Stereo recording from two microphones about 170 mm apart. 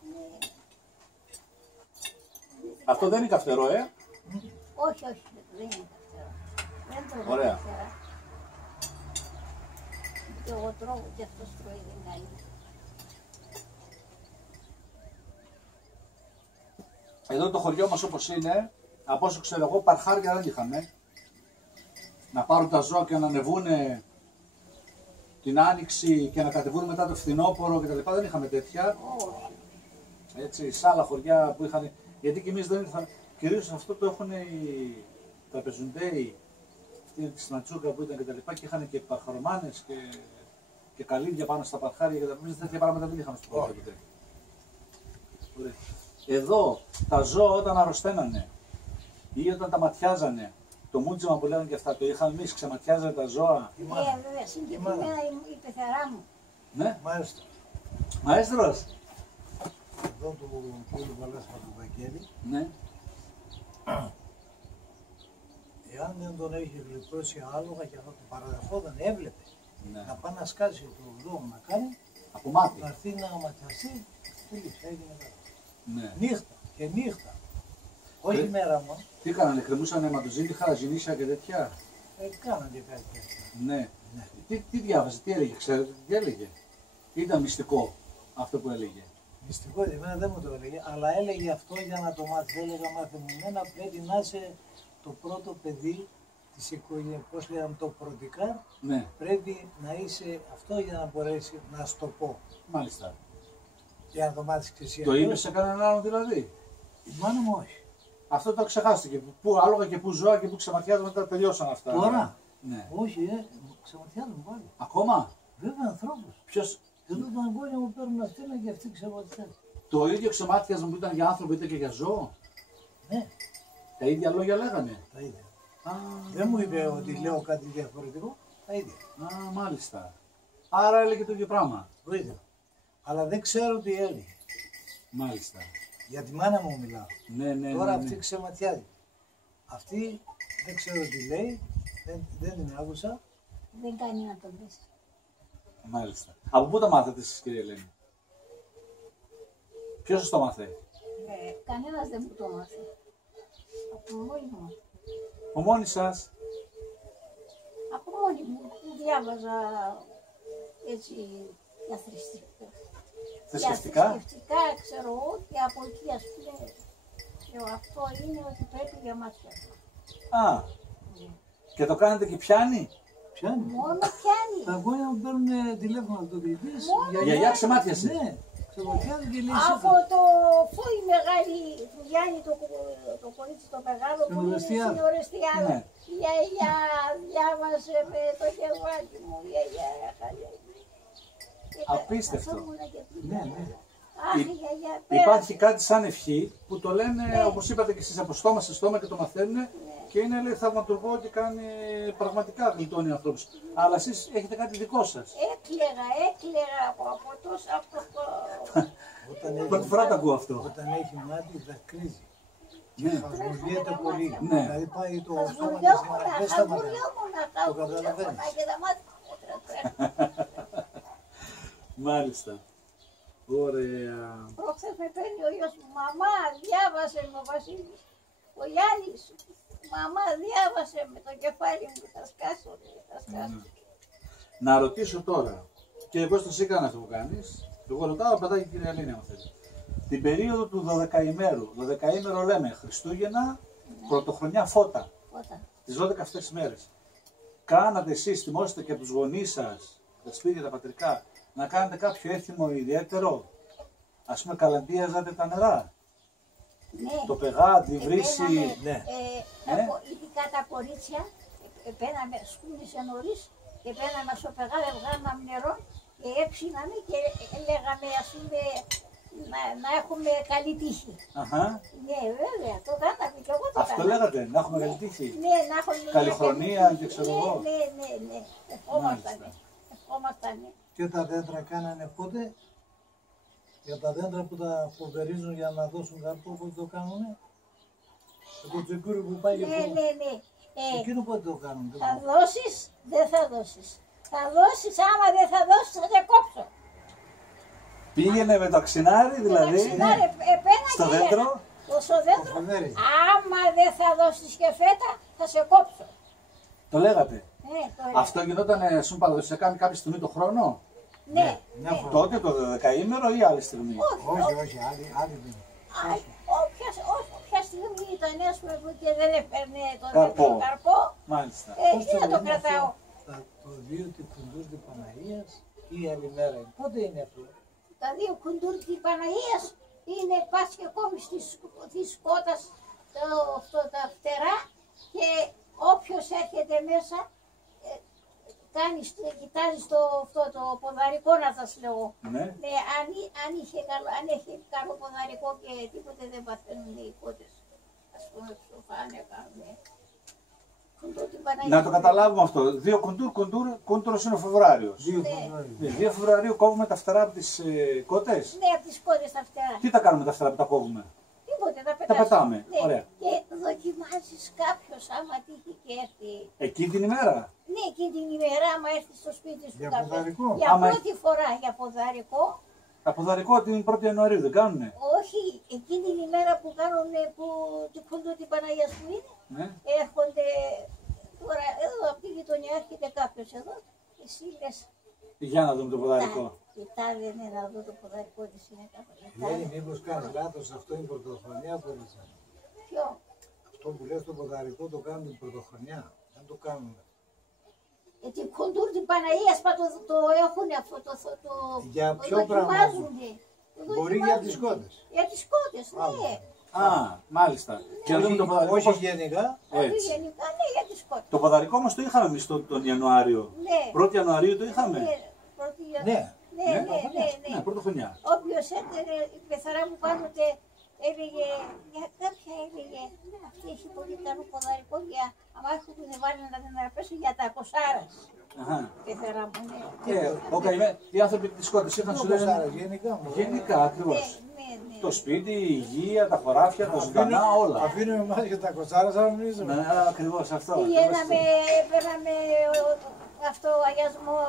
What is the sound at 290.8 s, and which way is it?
A woman's voice, 25° right (ahead or behind).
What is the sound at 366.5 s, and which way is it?
Speech, 15° left (ahead or behind).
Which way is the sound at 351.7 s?
20° left (ahead or behind).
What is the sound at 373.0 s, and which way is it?
Speech, 15° left (ahead or behind).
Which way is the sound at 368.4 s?
30° right (ahead or behind).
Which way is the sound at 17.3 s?
25° left (ahead or behind).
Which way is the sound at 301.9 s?
25° right (ahead or behind).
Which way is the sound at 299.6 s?
25° right (ahead or behind).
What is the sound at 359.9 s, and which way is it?
Speech, 15° left (ahead or behind).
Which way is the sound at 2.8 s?
15° left (ahead or behind).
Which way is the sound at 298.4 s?
20° left (ahead or behind).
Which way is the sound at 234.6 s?
20° left (ahead or behind).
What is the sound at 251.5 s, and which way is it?
Speech, 15° left (ahead or behind).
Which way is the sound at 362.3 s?
10° left (ahead or behind).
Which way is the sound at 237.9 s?
20° left (ahead or behind).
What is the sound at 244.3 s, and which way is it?
Speech, 15° left (ahead or behind).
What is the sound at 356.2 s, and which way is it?
Speech, 15° left (ahead or behind).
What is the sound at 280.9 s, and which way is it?
Speech, 5° right (ahead or behind).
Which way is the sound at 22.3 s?
25° left (ahead or behind).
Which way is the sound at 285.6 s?
5° right (ahead or behind).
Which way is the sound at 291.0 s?
5° right (ahead or behind).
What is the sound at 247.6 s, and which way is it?
Speech, 15° left (ahead or behind).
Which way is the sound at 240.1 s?
15° left (ahead or behind).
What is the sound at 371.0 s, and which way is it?
Speech, 30° right (ahead or behind).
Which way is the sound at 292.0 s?
25° right (ahead or behind).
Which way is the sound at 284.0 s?
5° right (ahead or behind).